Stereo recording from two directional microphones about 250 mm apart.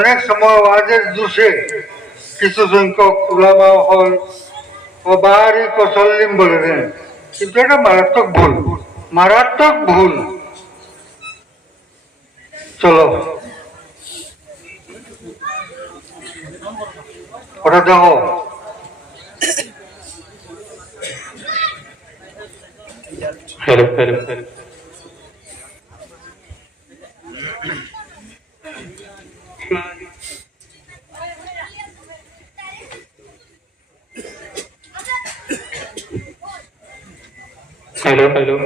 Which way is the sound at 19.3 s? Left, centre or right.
Right.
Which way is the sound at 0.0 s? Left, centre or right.
Centre.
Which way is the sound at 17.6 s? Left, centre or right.
Centre.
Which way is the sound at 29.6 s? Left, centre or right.
Centre.